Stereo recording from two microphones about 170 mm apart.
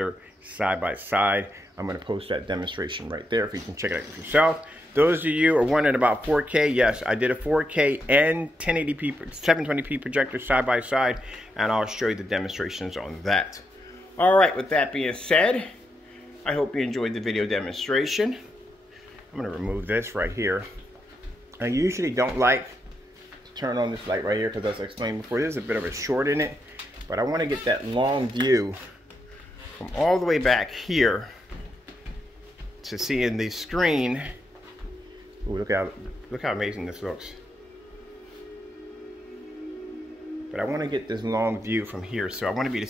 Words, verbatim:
side by side. I'm going to post that demonstration right there if you can check it out for yourself. Those of you are wondering about four K, yes, I did a four K and ten eighty p, seven twenty p projector side by side, and I'll show you the demonstrations on that. All right, with that being said, I hope you enjoyed the video demonstration. I'm going to remove this right here. I usually don't like to turn on this light right here because, as I explained before, there's a bit of a short in it, but I want to get that long view from all the way back here to see in the screen. Ooh, look how look how amazing this looks. But I want to get this long view from here, so I want to be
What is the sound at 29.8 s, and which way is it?
Speech, 5° left (ahead or behind).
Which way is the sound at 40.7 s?
25° right (ahead or behind).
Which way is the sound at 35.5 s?
20° right (ahead or behind).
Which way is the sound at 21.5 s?
15° right (ahead or behind).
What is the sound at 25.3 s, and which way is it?
Speech, 15° right (ahead or behind).